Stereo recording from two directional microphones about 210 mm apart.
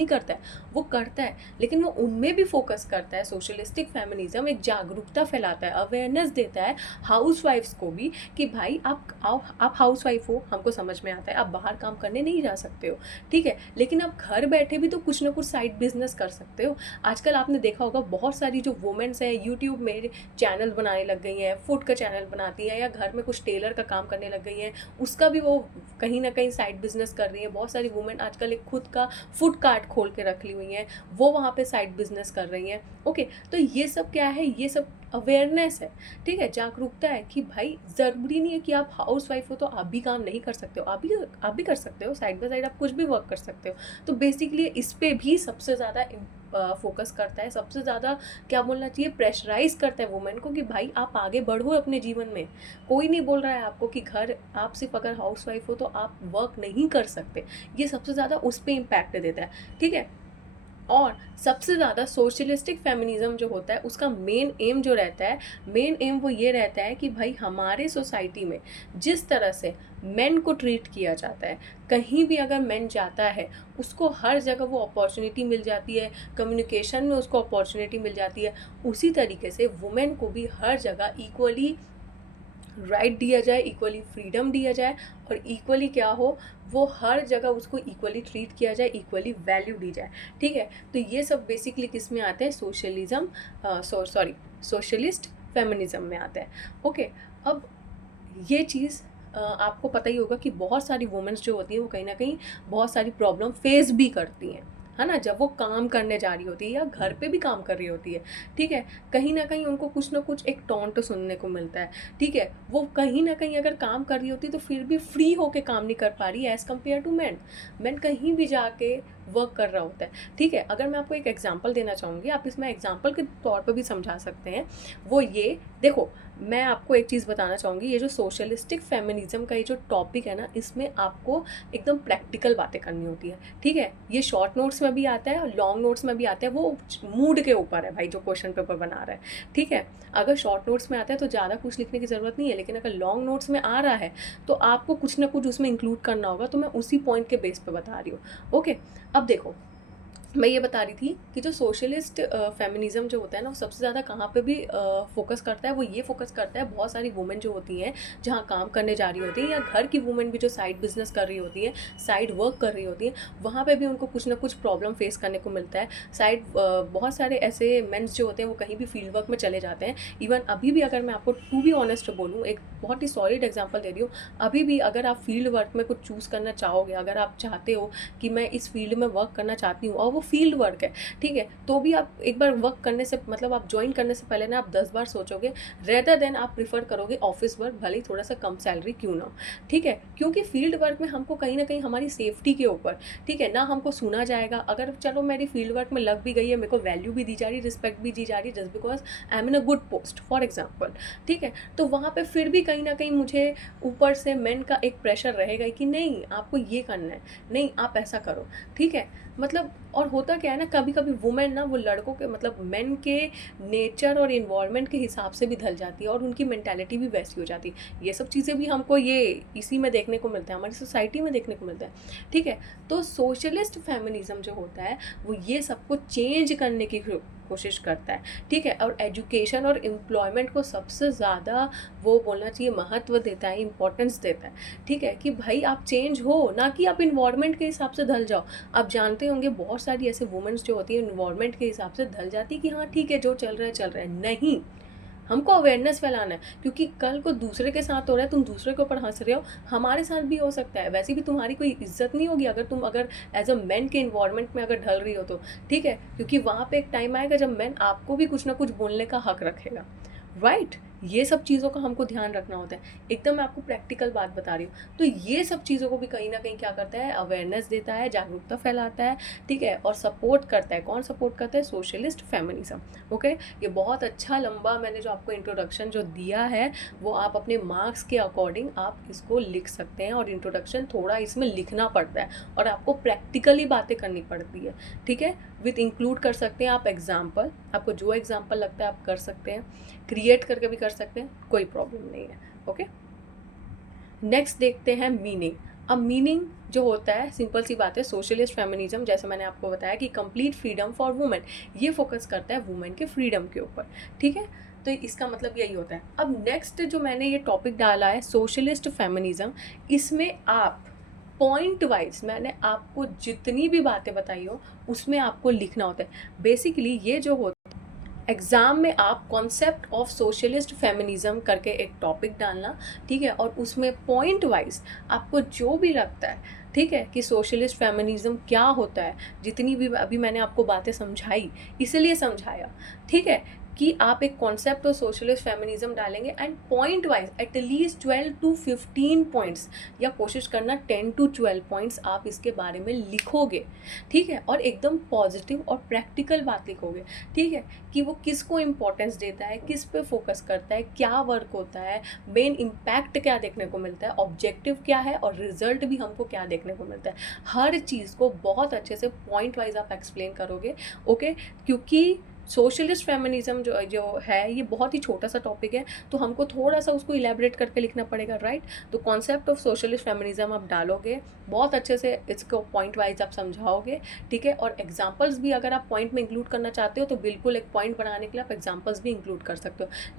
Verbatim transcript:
नहीं करता है, वो करता है, लेकिन वो उनमें भी फोकस करता है। सोशलिस्टिक फेमिनिज्म एक जागरूकता फैलाता है, अवेयरनेस देता है हाउसवाइफ्स को भी कि भाई आप आओ, आप हाउसवाइफ हो, हमको समझ में आता है, आप बाहर काम करने नहीं जा सकते हो, ठीक है, लेकिन आप घर बैठे भी तो कुछ ना कुछ साइड बिजनेस कर सकते हो। आजकल आपने देखा होगा बहुत सारी जो वुमेन्स हैं यूट्यूब में चैनल बनाने लग गई हैं, फूड का चैनल बनाती हैं, या घर में कुछ टेलर का काम करने लग गई हैं, उसका भी वो कहीं ना कहीं साइड बिजनेस कर रही है। बहुत सारी वुमेन आजकल एक खुद का फूड कार्ट खोल के रख ली हुई हैं, वो वहाँ पे साइड बिजनेस कर रही हैं। ओके, तो ये सब क्या है, ये सब अवेयरनेस है, ठीक है, जागरूकता है कि भाई ज़रूरी नहीं है कि आप हाउस वाइफ हो तो आप भी काम नहीं कर सकते हो, आप भी आप भी कर सकते हो, साइड बाय साइड आप कुछ भी वर्क कर सकते हो। तो बेसिकली इस पे भी सबसे ज़्यादा फोकस करता है, सबसे ज़्यादा क्या बोलना चाहिए, प्रेशराइज करता है वुमेन को कि भाई आप आगे बढ़ो अपने जीवन में। कोई नहीं बोल रहा है आपको कि घर आप सिर्फ अगर हाउस वाइफ हो तो आप वर्क नहीं कर सकते, ये सबसे ज़्यादा उस पर इम्पैक्ट देता है, ठीक है। और सबसे ज़्यादा सोशलिस्टिक फेमिनिज्म जो होता है उसका मेन एम जो रहता है, मेन एम वो ये रहता है कि भाई हमारे सोसाइटी में जिस तरह से मेन को ट्रीट किया जाता है, कहीं भी अगर मेन जाता है उसको हर जगह वो अपॉर्चुनिटी मिल जाती है, कम्युनिकेशन में उसको अपॉर्चुनिटी मिल जाती है, उसी तरीके से वुमेन को भी हर जगह इक्वली राइट दिया जाए, इक्वली फ्रीडम दिया जाए, और इक्वली क्या हो, वो हर जगह उसको इक्वली ट्रीट किया जाए, इक्वली वैल्यू दी जाए, ठीक है। तो ये सब बेसिकली किस में आते हैं, सोशलिज्म सॉरी सोशलिस्ट फेमिनिज्म में आता है। ओके, अब ये चीज़ आपको पता ही होगा कि बहुत सारी वुमेन्स जो होती हैं वो कहीं ना कहीं बहुत सारी प्रॉब्लम फेस भी करती हैं, है ना, जब वो काम करने जा रही होती है या घर पे भी काम कर रही होती है, ठीक है, कहीं ना कहीं उनको कुछ ना कुछ एक टॉन्ट सुनने को मिलता है, ठीक है। वो कहीं ना कहीं अगर काम कर रही होती तो फिर भी फ्री होके काम नहीं कर पा रही as compare to man. Man कहीं भी जाके वर्क कर रहा होता है, ठीक है। अगर मैं आपको एक एग्जांपल देना चाहूँगी, आप इसमें एग्जांपल के तौर पर भी समझा सकते हैं, वो ये देखो, मैं आपको एक चीज़ बताना चाहूँगी, ये जो सोशलिस्टिक फेमिनिज्म का ये जो टॉपिक है ना, इसमें आपको एकदम प्रैक्टिकल बातें करनी होती है, ठीक है। ये शॉर्ट नोट्स में भी आता है और लॉन्ग नोट्स में भी आता है, वो मूड के ऊपर है भाई जो क्वेश्चन पेपर बना रहा है, ठीक है। अगर शॉर्ट नोट्स में आता है तो ज़्यादा कुछ लिखने की ज़रूरत नहीं है, लेकिन अगर लॉन्ग नोट्स में आ रहा है तो आपको कुछ ना कुछ उसमें इंक्लूड करना होगा, तो मैं उसी पॉइंट के बेस पे बता रही हूँ। ओके, अब देखो, मैं ये बता रही थी कि जो सोशलिस्ट फेमिनिज्म जो होता है ना, वो सबसे ज़्यादा कहाँ पे भी फोकस करता है, वो ये फोकस करता है बहुत सारी वुमेन जो होती हैं जहाँ काम करने जा रही होती हैं, या घर की वुमेन भी जो साइड बिजनेस कर रही होती है, साइड वर्क कर रही होती हैं, वहाँ पे भी उनको कुछ ना कुछ प्रॉब्लम फेस करने को मिलता है। साइड बहुत सारे ऐसे मेंस जो होते हैं वो कहीं भी फील्ड वर्क में चले जाते हैं। इवन अभी भी अगर मैं आपको टू बी ऑनेस्ट बोलूँ, एक बहुत ही सॉलिड एग्जाम्पल दे रही हूँ, अभी भी अगर आप फील्ड वर्क में कुछ चूज़ करना चाहोगे, अगर आप चाहते हो कि मैं इस फील्ड में वर्क करना चाहती हूँ और वो फील्ड वर्क है, ठीक है, तो भी आप एक बार वर्क करने से मतलब आप ज्वाइन करने से पहले ना आप दस बार सोचोगे, रेदर देन आप प्रिफर करोगे ऑफिस वर्क, भले ही थोड़ा सा कम सैलरी क्यों ना हो, ठीक है। क्योंकि फील्ड वर्क में हमको कहीं ना कहीं हमारी सेफ्टी के ऊपर, ठीक है, ना हमको सुना जाएगा। अगर चलो मेरी फील्ड वर्क में लग भी गई है, मेरे को वैल्यू भी दी जा रही, रिस्पेक्ट भी दी जा रही, just because I am in a good post for example, ठीक है। तो वहाँ पे फिर भी कहीं ना कहीं मुझे ऊपर से मेन का एक प्रेशर रहेगा कि नहीं आपको ये करना है, नहीं आप ऐसा करो, ठीक है। मतलब और होता क्या है ना, कभी कभी वुमेन ना वो लड़कों के मतलब मेन के नेचर और इन्वॉल्वमेंट के हिसाब से भी ढल जाती है और उनकी मेंटालिटी भी वैसी हो जाती है। ये सब चीज़ें भी हमको ये इसी में देखने को मिलता है, हमारी सोसाइटी में देखने को मिलता है, ठीक है। तो सोशलिस्ट फेमिनिज्म जो होता है वो ये सबको चेंज करने की कोशिश करता है, ठीक है। और एजुकेशन और एम्प्लॉयमेंट को सबसे ज़्यादा वो बोलना चाहिए महत्व देता है, इंपॉर्टेंस देता है, ठीक है। कि भाई आप चेंज हो, ना कि आप इन्वायरमेंट के हिसाब से ढल जाओ। आप जानते होंगे बहुत सारी ऐसे वुमेन्स जो होती है इन्वायरमेंट के हिसाब से ढल जाती है कि हाँ ठीक है जो चल रहा है चल रहा है। नहीं, हमको अवेयरनेस फैलाना है, क्योंकि कल को दूसरे के साथ हो रहा है, तुम दूसरे के ऊपर हंस रहे हो, हमारे साथ भी हो सकता है। वैसे भी तुम्हारी कोई इज्जत नहीं होगी अगर तुम अगर एज अ मैन के इन्वायरमेंट में अगर ढल रही हो तो, ठीक है। क्योंकि वहाँ पे एक टाइम आएगा जब मैन आपको भी कुछ ना कुछ बोलने का हक रखेगा, राइट। ये सब चीज़ों का हमको ध्यान रखना होता है। एकदम मैं आपको प्रैक्टिकल बात बता रही हूँ। तो ये सब चीज़ों को भी कहीं ना कहीं क्या करता है, अवेयरनेस देता है, जागरूकता फैलाता है, ठीक है। और सपोर्ट करता है। कौन सपोर्ट करता है? Socialist feminism, okay. ये बहुत अच्छा लंबा मैंने जो आपको इंट्रोडक्शन जो दिया है वो आप अपने मार्क्स के अकॉर्डिंग आप इसको लिख सकते हैं। और इंट्रोडक्शन थोड़ा इसमें लिखना पड़ता है और आपको प्रैक्टिकली बातें करनी पड़ती है, ठीक है। विथ इंक्लूड कर सकते हैं आप एग्जाम्पल, आपको जो एग्जाम्पल लगता है आप कर सकते हैं, क्रिएट करके भी कर सकते हैं, कोई प्रॉब्लम नहीं है, ओके। नेक्स्ट देखते हैं मीनिंग। अब मीनिंग जो होता है सिंपल सी बात है, सोशलिस्ट फेमिनिज्म जैसे मैंने आपको बताया कि कंप्लीट फ्रीडम फॉर वुमेन, ये फोकस करता है वुमेन के फ्रीडम के ऊपर, ठीक है। तो इसका मतलब यही होता है। अब नेक्स्ट जो मैंने ये टॉपिक डाला है सोशलिस्ट फेमिनिज्म, इसमें आप पॉइंट वाइज मैंने आपको जितनी भी बातें बताई हो उसमें आपको लिखना होता है। बेसिकली ये जो होता है एग्ज़ाम में आप कॉन्सेप्ट ऑफ सोशलिस्ट फेमिनिज्म करके एक टॉपिक डालना, ठीक है। और उसमें पॉइंट वाइज आपको जो भी लगता है, ठीक है, कि सोशलिस्ट फेमिनिज्म क्या होता है, जितनी भी अभी मैंने आपको बातें समझाई इसलिए समझाया, ठीक है, कि आप एक कॉन्सेप्ट ऑफ सोशलिस्ट फेमिनिज्म डालेंगे and point wise at least twelve to fifteen points या कोशिश करना टेन टू ट्वेल्व पॉइंट्स आप इसके बारे में लिखोगे, ठीक है। और एकदम पॉजिटिव और प्रैक्टिकल बात लिखोगे, ठीक है, कि वो किसको इम्पोर्टेंस देता है, किस पे फोकस करता है, क्या वर्क होता है, मेन इम्पैक्ट क्या देखने को मिलता है, ऑब्जेक्टिव क्या है और रिजल्ट भी हमको क्या देखने को मिलता है। हर चीज़ को बहुत अच्छे से पॉइंट वाइज आप एक्सप्लेन करोगे, ओके। क्योंकि सोशलिस्ट फेमिनिज्म जो जो है ये बहुत ही छोटा सा टॉपिक है, तो हमको थोड़ा सा उसको इलेबरेट करके लिखना पड़ेगा, राइट। तो कॉन्सेप्ट ऑफ सोशलिस्ट फेमिनिज्म आप डालोगे, बहुत अच्छे से इसको पॉइंट वाइज आप समझाओगे, ठीक है। और एग्जांपल्स भी अगर आप पॉइंट में इंक्लूड करना चाहते हो तो बिल्कुल एक पॉइंट बनाने के लिए आप एग्जांपल्स भी इंक्लूड कर सकते हो।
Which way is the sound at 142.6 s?
35° right (ahead or behind).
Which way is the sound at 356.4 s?
35° right (ahead or behind).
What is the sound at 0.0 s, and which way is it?
A woman's voice, 40° right (ahead or behind).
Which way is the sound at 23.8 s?
35° right (ahead or behind).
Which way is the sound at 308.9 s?
35° right (ahead or behind).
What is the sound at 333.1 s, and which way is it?
A woman's voice, 40° right (ahead or behind).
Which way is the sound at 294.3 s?
35° right (ahead or behind).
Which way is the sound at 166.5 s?
35° right (ahead or behind).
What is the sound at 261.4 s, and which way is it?
A woman's voice, 30° right (ahead or behind).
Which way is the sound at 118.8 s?
35° right (ahead or behind).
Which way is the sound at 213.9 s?
35° right (ahead or behind).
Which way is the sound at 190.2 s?
35° right (ahead or behind).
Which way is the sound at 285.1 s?
40° right (ahead or behind).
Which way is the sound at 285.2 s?
35° right (ahead or behind).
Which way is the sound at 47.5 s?
35° right (ahead or behind).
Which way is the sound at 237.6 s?
35° right (ahead or behind).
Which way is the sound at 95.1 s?
35° right (ahead or behind).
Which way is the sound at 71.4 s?
35° right (ahead or behind).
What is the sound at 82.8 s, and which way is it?
A woman's voice, 40° right (ahead or behind).